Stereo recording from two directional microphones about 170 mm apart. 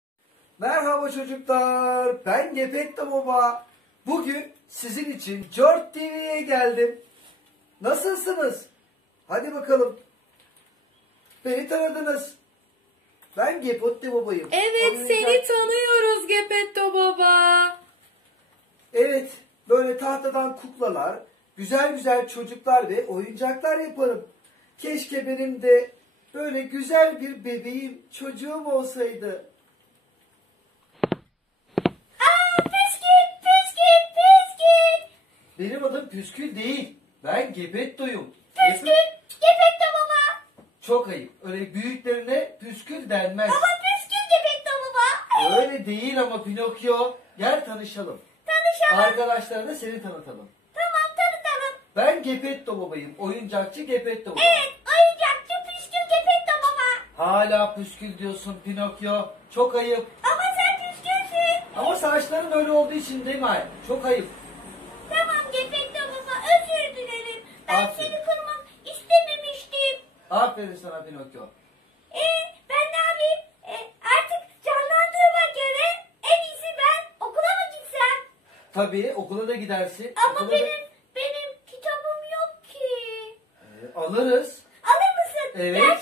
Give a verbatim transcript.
Merhaba çocuklar, ben Gepetto Baba. Bugün sizin için Jort T V'ye geldim. Nasılsınız? Hadi bakalım. Beni tanıdınız. Ben Gepetto Baba'yım. Evet, Onun seni için... tanıyoruz Gepetto Baba. Evet, böyle tahtadan kuklalar, güzel güzel çocuklar ve oyuncaklar yaparım. Keşke benim de böyle güzel bir bebeğim, çocuğum olsaydı. Benim adım Püskül değil. Ben Gepetto'yum. Püskül, Gepetto Baba. Çok ayıp. Öyle büyüklerine Püskül denmez. Ama Püskül Gepetto Baba. Öyle değil ama Pinokyo. Gel tanışalım. Tanışalım. Arkadaşlara da seni tanıtalım. Tamam, tanıtalım. Ben Gepetto Baba'yım. Oyuncakçı Gepetto Baba. Evet, oyuncakçı Püskül Gepetto Baba. Hala Püskül diyorsun Pinokyo. Çok ayıp. Ama sen Püskülsün. Ama saçların öyle olduğu için değil mi? Çok ayıp. Tamam Gepetto Baba, özür dilerim. Ben Aferin. seni kırmak istememiştim. Aferin sana Pinokyo. Ee, ben ne yapayım? Ee, artık canlandığıma göre en iyisi ben okula mı gitsem? Tabii, okula da gidersin. Ama okula benim da... benim kitabım yok ki. Ee, alırız. Alır mısın? Evet. Gerçekten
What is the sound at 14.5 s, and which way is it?
A woman's voice, 40° right (ahead or behind).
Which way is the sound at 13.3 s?
20° left (ahead or behind).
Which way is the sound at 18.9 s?
20° left (ahead or behind).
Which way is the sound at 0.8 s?
20° left (ahead or behind).